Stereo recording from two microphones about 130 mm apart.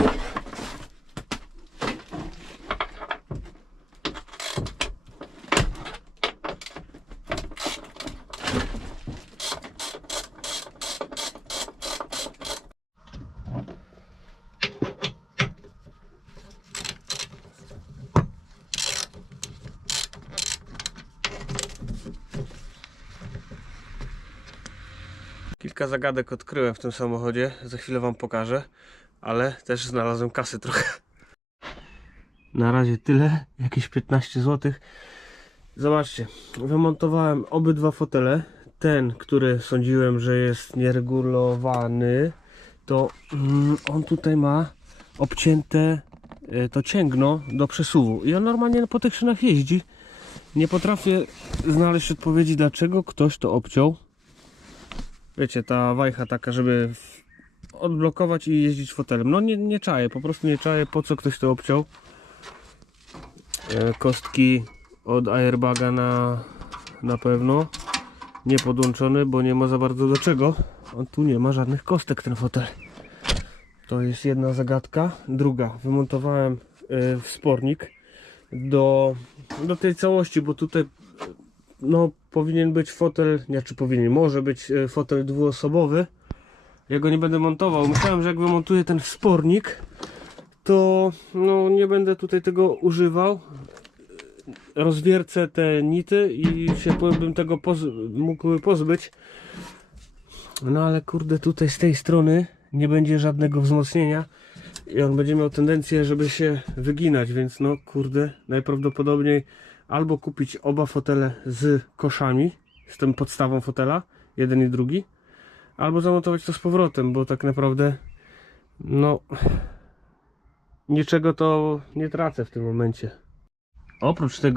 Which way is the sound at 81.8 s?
25° right (ahead or behind).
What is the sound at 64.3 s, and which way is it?
Speech, 25° right (ahead or behind).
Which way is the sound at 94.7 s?
25° right (ahead or behind).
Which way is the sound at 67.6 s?
Centre (ahead or behind).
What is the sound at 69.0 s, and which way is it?
Speech, 25° right (ahead or behind).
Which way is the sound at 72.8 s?
Centre (ahead or behind).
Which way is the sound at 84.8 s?
Centre (ahead or behind).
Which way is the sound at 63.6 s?
Centre (ahead or behind).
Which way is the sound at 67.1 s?
30° right (ahead or behind).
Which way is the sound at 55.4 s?
25° right (ahead or behind).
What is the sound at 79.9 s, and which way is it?
Speech, 25° right (ahead or behind).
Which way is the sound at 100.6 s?
25° right (ahead or behind).